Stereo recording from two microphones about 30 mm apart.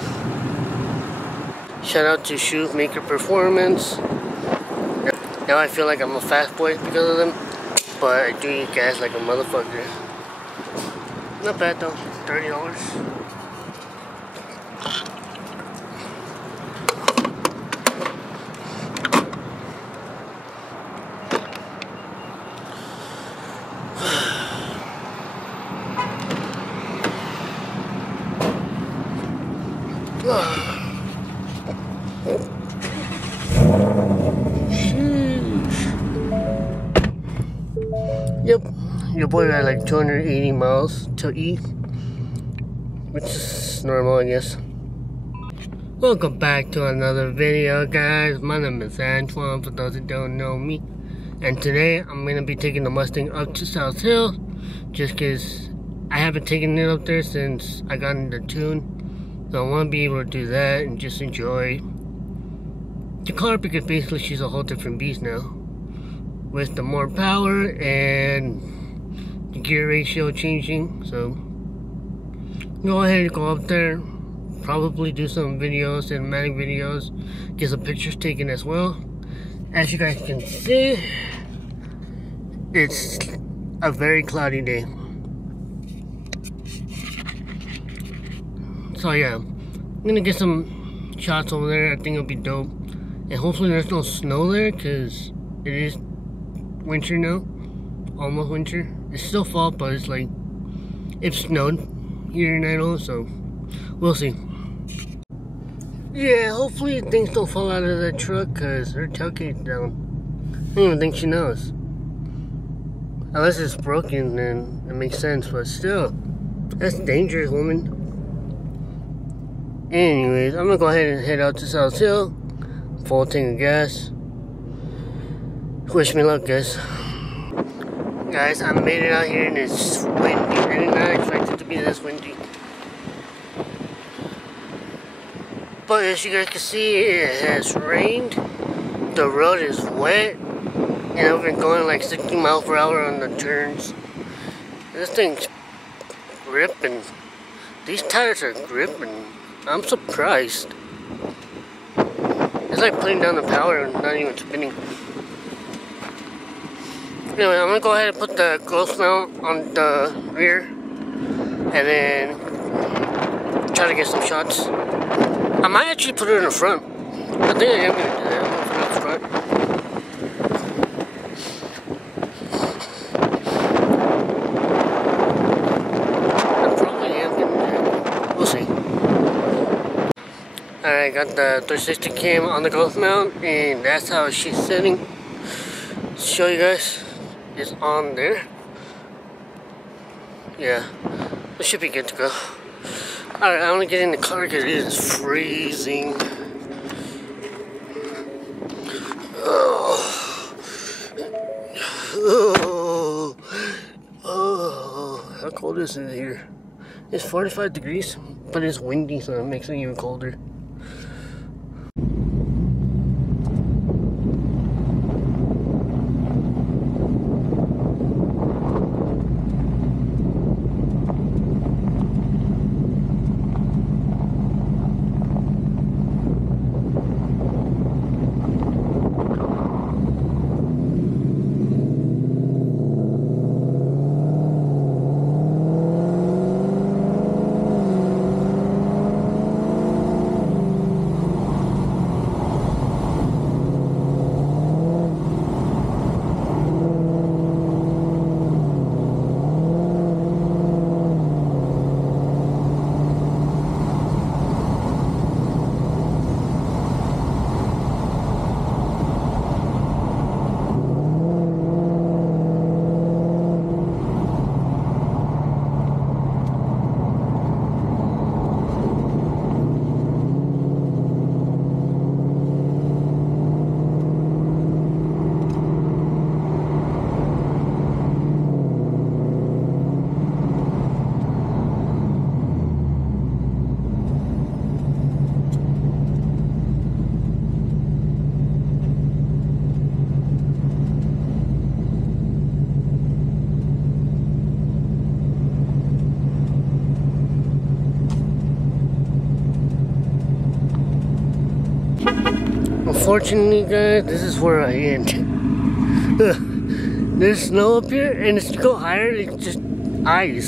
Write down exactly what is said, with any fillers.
Shout out to Shoemaker Performance. Now I feel like I'm a fat boy because of them, but I do eat gas like a motherfucker. Not bad though, thirty dollars. Yep, your boy got like two hundred eighty miles to eat, which is normal, I guess. Welcome back to another video, guys. My name is Antoine, for those who don't know me. And today, I'm going to be taking the Mustang up to South Hill, just because I haven't taken it up there since I got in the tune. So I want to be able to do that and just enjoy the car, because basically she's a whole different beast now. With the more power and the gear ratio changing. So go ahead and go up there, probably do some videos, cinematic videos, get some pictures taken as well. As you guys can see, it's a very cloudy day. So yeah, I'm gonna get some shots over there. I think it'll be dope, and hopefully there's no snow there, because it is winter now, almost winter. It's still fall, but it's like it snowed here in Idaho, so we'll see. Yeah, hopefully things don't fall out of that truck, because her tailgate's down. I don't even think she knows, unless it's broken, then it makes sense, but still, that's dangerous, woman. Anyways, I'm gonna go ahead and head out to South Hill, full tank of gas. Wish me luck, guys. Guys, I made it out here and it's windy. I did not expect it to be this windy. But as you guys can see, it has rained. The road is wet. And I've been going like sixty miles per hour on the turns. This thing's gripping. These tires are gripping. I'm surprised. It's like putting down the power and not even spinning. Anyway, I'm gonna go ahead and put the ghost mount on the rear, and then try to get some shots. I might actually put it in the front. I think I am gonna do that. I'm gonna put it in the front. I probably am gonna do that. We'll see. I got the three sixty cam on the ghost mount, and that's how she's sitting. Show you guys. It's on there. Yeah, it should be good to go. Alright, I want to get in the car because it is freezing. Oh. Oh. Oh. How cold is it here? It's forty-five degrees, but it's windy, so it makes it even colder. Unfortunately, guys, this is where I end. There's snow up here, and as you go higher, it's just ice.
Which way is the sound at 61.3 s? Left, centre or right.
Right.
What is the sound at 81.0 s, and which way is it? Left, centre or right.
Speech, right.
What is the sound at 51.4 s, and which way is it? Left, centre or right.
Speech, right.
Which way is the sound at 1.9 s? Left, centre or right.
Centre.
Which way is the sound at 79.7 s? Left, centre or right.
Right.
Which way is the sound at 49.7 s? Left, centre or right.
Centre.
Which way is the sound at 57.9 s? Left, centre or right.
Right.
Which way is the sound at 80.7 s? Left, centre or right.
Right.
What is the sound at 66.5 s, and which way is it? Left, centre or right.
Speech, right.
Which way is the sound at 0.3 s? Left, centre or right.
Right.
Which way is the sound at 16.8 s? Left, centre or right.
Centre.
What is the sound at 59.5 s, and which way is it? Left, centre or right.
Speech, right.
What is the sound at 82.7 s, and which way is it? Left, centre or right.
Speech, centre.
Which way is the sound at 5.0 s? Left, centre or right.
Centre.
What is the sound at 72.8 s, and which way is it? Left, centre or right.
Speech, right.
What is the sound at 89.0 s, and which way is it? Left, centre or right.
Speech, centre.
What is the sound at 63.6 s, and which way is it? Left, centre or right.
Speech, right.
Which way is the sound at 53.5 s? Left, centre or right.
Right.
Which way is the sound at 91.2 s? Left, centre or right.
Right.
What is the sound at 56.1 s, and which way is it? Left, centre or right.
Speech, right.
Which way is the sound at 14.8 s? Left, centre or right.
Centre.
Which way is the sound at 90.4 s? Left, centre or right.
Centre.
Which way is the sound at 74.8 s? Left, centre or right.
Right.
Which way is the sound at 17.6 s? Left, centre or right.
Centre.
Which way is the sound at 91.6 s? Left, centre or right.
Centre.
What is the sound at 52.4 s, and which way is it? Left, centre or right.
Speech, right.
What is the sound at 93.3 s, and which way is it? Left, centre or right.
Speech, right.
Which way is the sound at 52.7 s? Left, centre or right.
Right.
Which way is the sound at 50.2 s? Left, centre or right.
Centre.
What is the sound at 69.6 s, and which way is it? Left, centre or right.
Speech, right.